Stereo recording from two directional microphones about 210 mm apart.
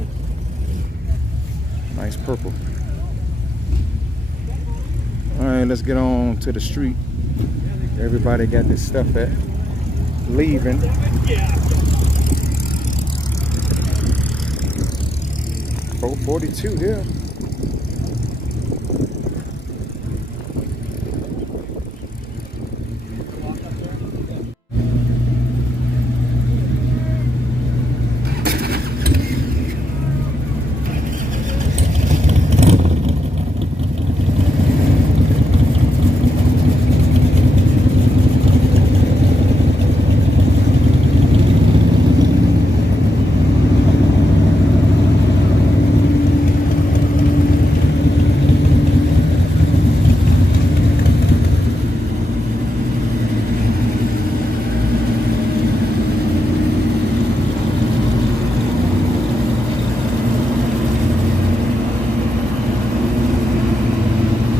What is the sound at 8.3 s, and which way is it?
Speech, 5° left (ahead or behind).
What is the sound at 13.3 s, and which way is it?
Vehicle, 10° left (ahead or behind).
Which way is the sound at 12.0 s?
40° left (ahead or behind).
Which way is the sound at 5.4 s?
5° right (ahead or behind).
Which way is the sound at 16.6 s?
Centre (ahead or behind).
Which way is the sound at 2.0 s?
Centre (ahead or behind).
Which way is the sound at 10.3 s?
10° right (ahead or behind).